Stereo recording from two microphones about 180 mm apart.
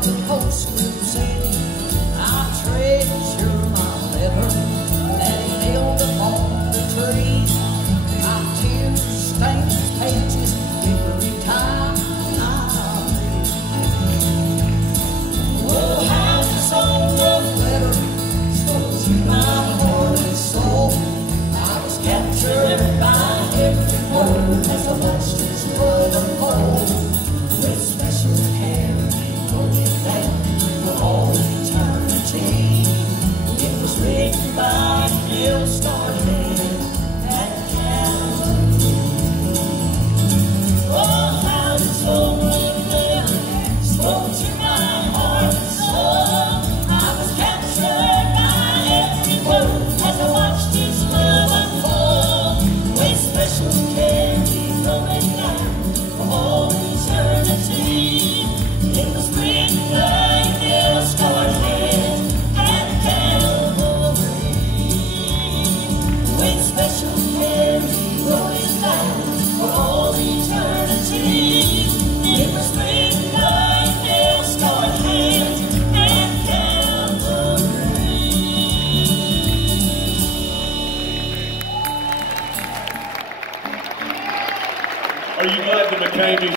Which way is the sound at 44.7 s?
45° right (ahead or behind).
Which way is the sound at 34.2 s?
50° right (ahead or behind).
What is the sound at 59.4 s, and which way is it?
Music, 45° right (ahead or behind).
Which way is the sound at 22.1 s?
50° right (ahead or behind).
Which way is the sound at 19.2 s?
50° right (ahead or behind).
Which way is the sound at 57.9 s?
45° right (ahead or behind).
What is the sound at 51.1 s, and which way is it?
Music, 45° right (ahead or behind).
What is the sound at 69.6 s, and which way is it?
Music, 45° right (ahead or behind).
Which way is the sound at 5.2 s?
50° right (ahead or behind).